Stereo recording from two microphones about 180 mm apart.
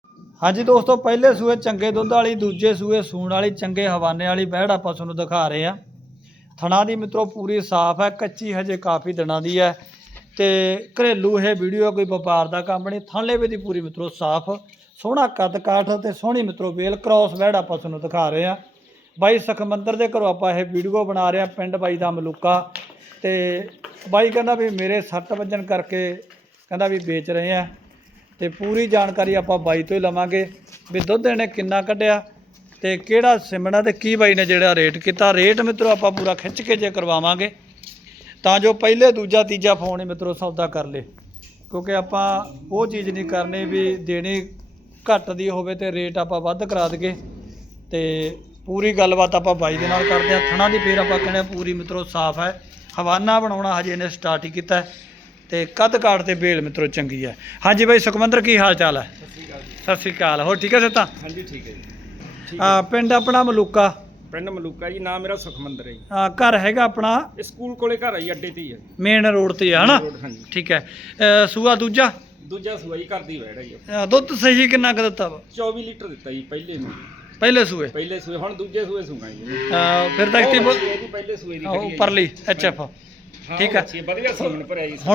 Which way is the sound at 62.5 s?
Centre (ahead or behind).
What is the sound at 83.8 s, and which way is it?
Speech, 75° right (ahead or behind).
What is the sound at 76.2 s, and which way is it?
Speech, 35° right (ahead or behind).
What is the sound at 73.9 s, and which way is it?
Speech, 10° right (ahead or behind).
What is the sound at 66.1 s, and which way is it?
Speech, centre (ahead or behind).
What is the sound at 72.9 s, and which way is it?
Speech, 35° right (ahead or behind).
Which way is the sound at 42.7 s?
5° right (ahead or behind).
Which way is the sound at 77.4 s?
10° right (ahead or behind).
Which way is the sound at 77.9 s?
35° right (ahead or behind).